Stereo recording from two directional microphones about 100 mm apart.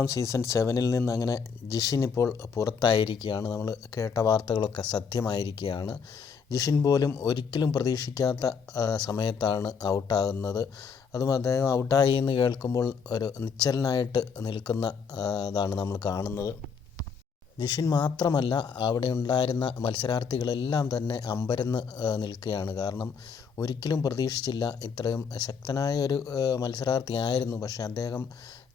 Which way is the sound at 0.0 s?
30° left (ahead or behind).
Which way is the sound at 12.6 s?
35° left (ahead or behind).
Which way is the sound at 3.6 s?
30° left (ahead or behind).